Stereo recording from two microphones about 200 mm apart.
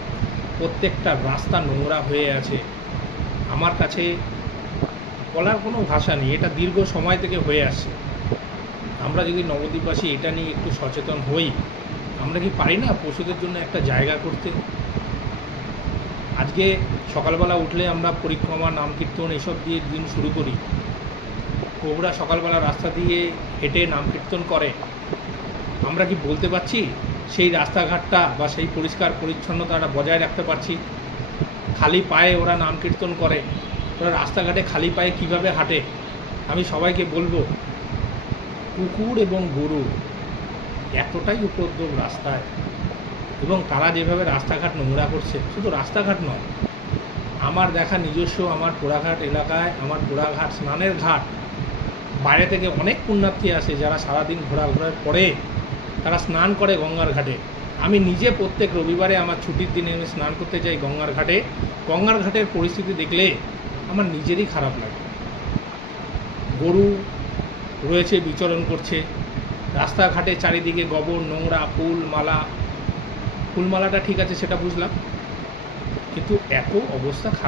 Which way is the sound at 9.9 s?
25° right (ahead or behind).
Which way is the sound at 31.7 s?
25° right (ahead or behind).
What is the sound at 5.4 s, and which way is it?
Speech, 20° right (ahead or behind).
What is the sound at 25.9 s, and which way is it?
Speech, 20° right (ahead or behind).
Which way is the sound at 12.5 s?
25° right (ahead or behind).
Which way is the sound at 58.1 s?
25° right (ahead or behind).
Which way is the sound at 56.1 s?
25° right (ahead or behind).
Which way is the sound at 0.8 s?
20° right (ahead or behind).